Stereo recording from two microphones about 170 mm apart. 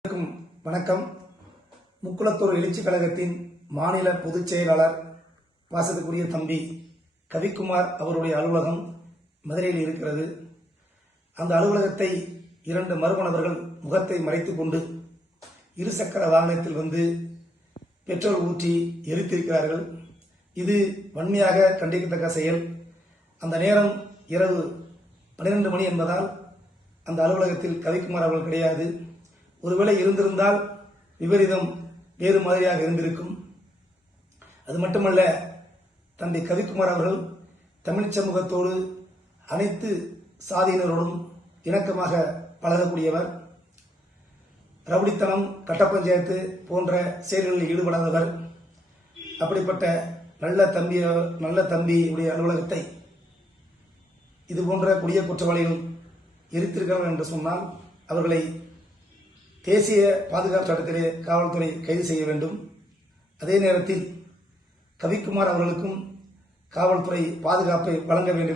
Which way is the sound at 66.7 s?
Centre (ahead or behind).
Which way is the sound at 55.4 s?
Centre (ahead or behind).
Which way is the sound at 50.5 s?
15° right (ahead or behind).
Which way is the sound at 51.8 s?
20° right (ahead or behind).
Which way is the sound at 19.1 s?
15° right (ahead or behind).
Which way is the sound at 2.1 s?
20° right (ahead or behind).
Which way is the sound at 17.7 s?
30° left (ahead or behind).